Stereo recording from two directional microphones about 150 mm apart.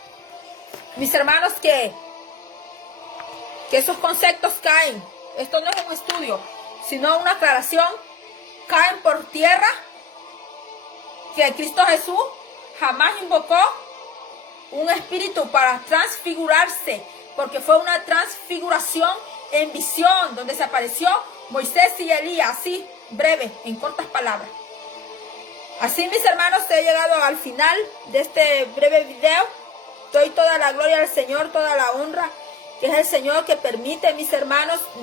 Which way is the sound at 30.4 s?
15° right (ahead or behind).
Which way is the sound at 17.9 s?
15° right (ahead or behind).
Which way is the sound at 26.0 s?
15° right (ahead or behind).